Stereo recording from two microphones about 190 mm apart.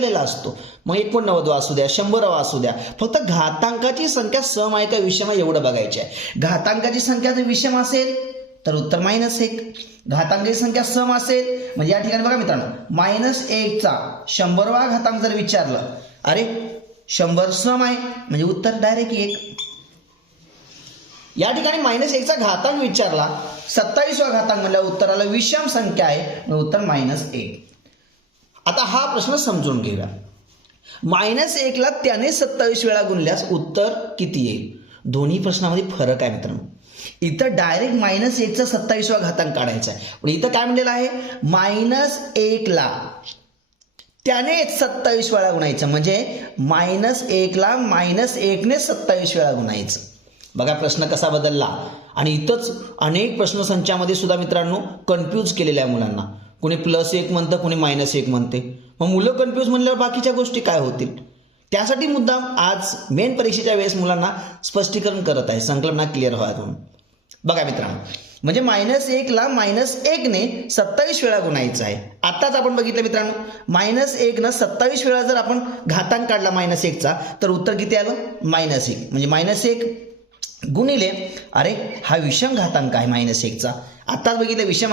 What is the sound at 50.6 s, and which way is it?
A man's voice, 35° right (ahead or behind).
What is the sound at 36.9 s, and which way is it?
A woman's voice, 55° right (ahead or behind).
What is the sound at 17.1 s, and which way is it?
Speech, 65° right (ahead or behind).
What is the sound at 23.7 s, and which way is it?
Speech, 60° right (ahead or behind).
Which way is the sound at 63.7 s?
35° right (ahead or behind).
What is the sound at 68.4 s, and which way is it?
A woman's voice, 60° right (ahead or behind).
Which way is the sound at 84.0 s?
45° right (ahead or behind).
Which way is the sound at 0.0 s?
35° right (ahead or behind).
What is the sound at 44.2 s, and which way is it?
A woman's voice, 45° right (ahead or behind).